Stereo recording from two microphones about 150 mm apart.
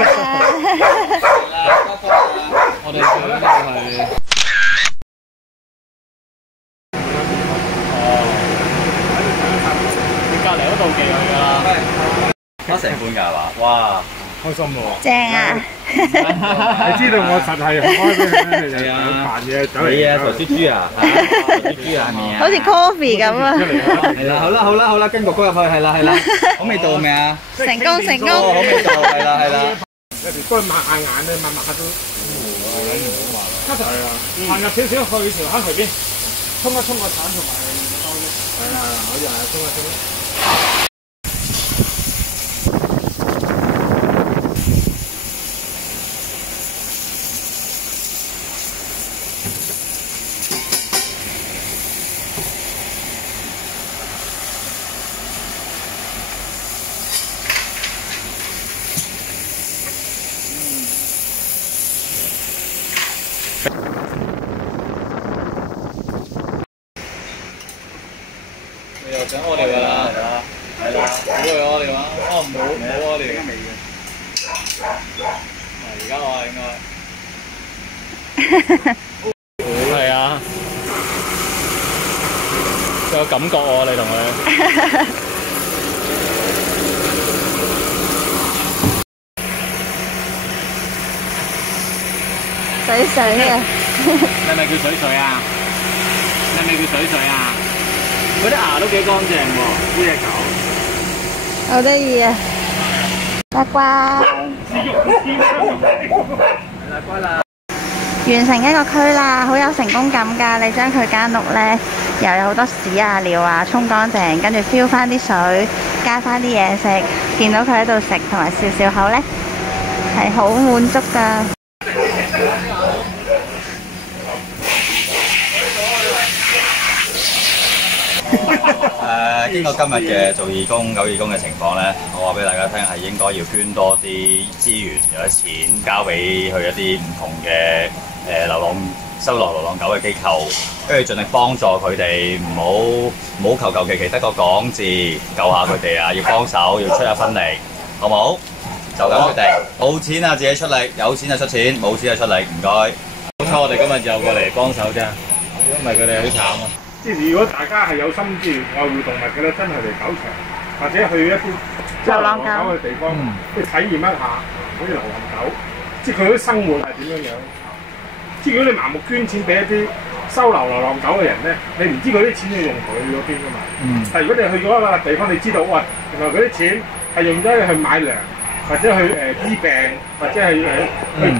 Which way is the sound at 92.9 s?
20° right (ahead or behind).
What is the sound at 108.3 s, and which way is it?
Speech, 10° right (ahead or behind).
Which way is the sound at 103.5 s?
20° right (ahead or behind).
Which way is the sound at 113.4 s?
5° right (ahead or behind).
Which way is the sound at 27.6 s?
5° right (ahead or behind).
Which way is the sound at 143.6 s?
Centre (ahead or behind).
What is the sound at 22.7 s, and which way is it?
A woman's voice, 10° right (ahead or behind).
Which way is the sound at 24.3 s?
65° right (ahead or behind).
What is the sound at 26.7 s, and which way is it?
Speech, 80° right.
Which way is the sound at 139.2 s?
5° right (ahead or behind).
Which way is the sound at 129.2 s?
Centre (ahead or behind).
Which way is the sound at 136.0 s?
Centre (ahead or behind).